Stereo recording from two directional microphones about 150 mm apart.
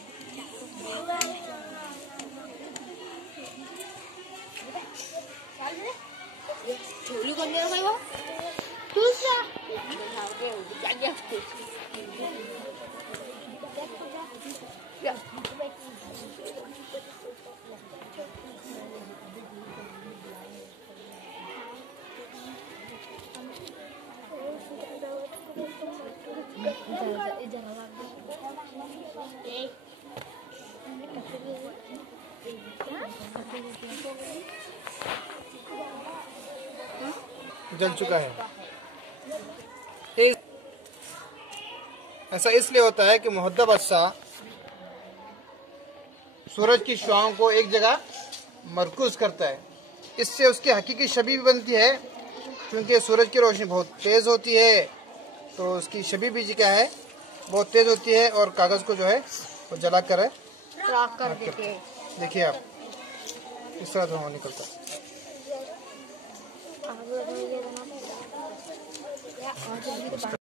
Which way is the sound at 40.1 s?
45° right (ahead or behind).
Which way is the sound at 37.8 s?
45° right (ahead or behind).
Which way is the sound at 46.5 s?
30° right (ahead or behind).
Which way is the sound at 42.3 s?
45° right (ahead or behind).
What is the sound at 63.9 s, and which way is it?
Speech, 30° right (ahead or behind).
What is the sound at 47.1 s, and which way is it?
A woman's voice, 25° right (ahead or behind).